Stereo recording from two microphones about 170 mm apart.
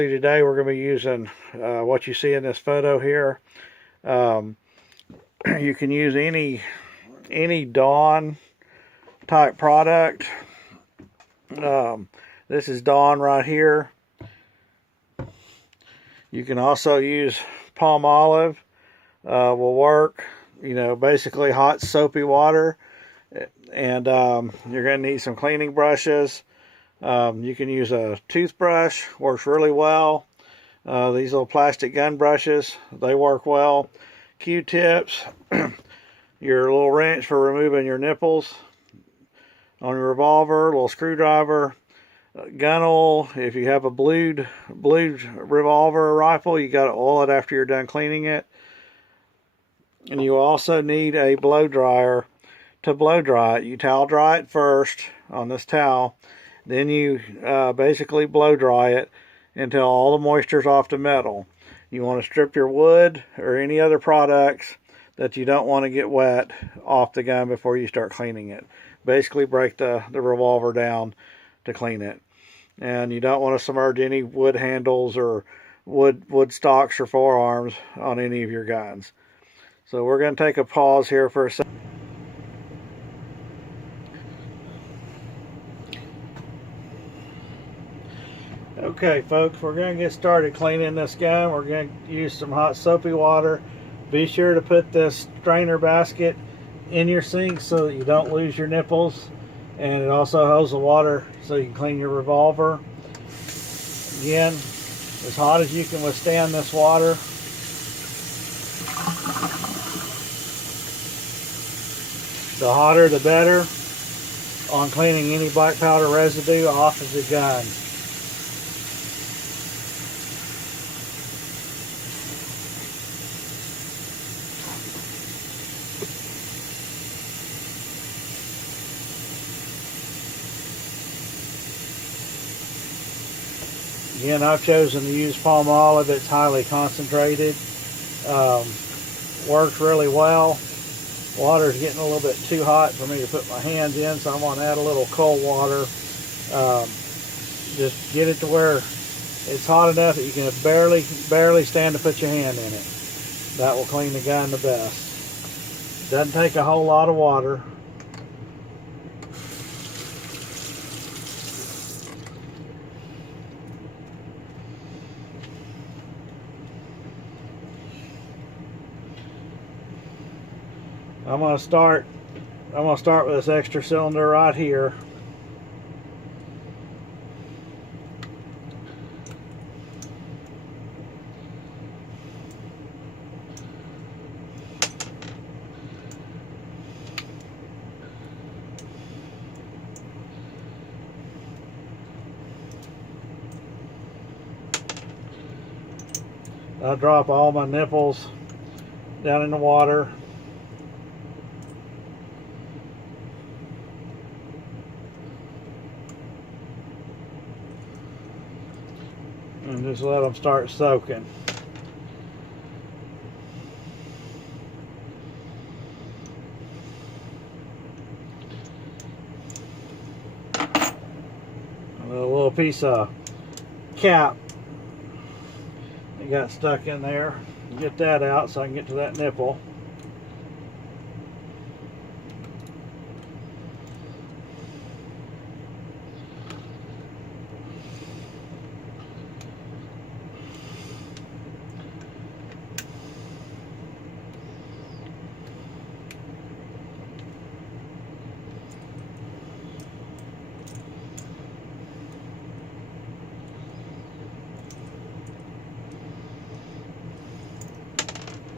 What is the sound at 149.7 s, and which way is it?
Speech, 35° right (ahead or behind).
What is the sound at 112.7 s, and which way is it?
Speech, 40° right (ahead or behind).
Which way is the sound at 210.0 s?
30° right (ahead or behind).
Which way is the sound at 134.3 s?
30° right (ahead or behind).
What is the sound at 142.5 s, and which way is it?
Speech, 30° right (ahead or behind).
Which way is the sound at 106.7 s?
20° right (ahead or behind).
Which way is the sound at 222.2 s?
35° right (ahead or behind).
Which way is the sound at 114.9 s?
35° right (ahead or behind).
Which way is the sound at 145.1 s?
35° right (ahead or behind).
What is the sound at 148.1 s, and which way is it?
Speech, 30° right (ahead or behind).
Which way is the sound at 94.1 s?
30° right (ahead or behind).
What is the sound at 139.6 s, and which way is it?
Speech, 30° right (ahead or behind).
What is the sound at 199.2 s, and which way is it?
Speech, 30° right (ahead or behind).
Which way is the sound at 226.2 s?
30° right (ahead or behind).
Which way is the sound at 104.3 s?
35° right (ahead or behind).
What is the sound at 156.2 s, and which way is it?
Speech, 25° right (ahead or behind).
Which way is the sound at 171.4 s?
35° right (ahead or behind).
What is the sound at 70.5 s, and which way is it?
Speech, 10° right (ahead or behind).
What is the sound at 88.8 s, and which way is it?
Speech, 55° right (ahead or behind).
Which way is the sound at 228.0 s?
30° right (ahead or behind).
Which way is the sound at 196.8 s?
35° right (ahead or behind).